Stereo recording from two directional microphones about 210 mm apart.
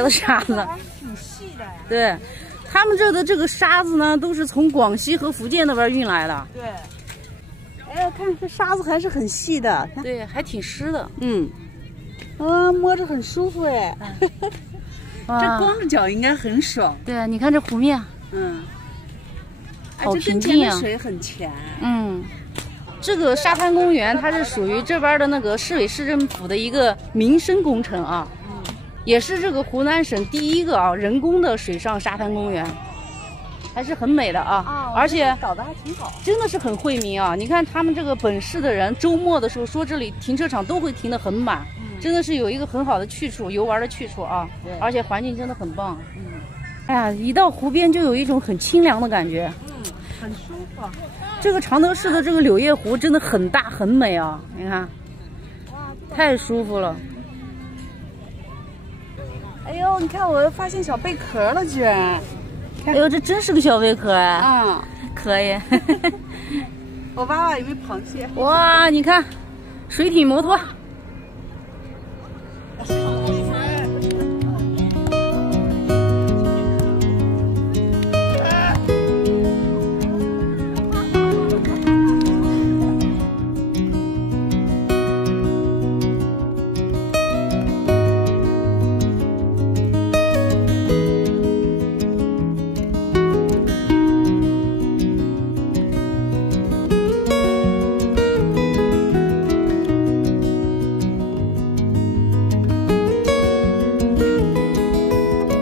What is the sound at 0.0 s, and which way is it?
Speech, 5° right (ahead or behind).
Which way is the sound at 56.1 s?
10° right (ahead or behind).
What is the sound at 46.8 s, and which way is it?
Speech, 10° right (ahead or behind).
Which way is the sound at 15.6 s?
55° left (ahead or behind).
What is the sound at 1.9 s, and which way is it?
Speech, 10° right (ahead or behind).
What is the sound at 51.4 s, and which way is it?
Speech, 10° right (ahead or behind).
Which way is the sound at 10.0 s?
Centre (ahead or behind).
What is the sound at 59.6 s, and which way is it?
Speech, 5° right (ahead or behind).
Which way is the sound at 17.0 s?
5° right (ahead or behind).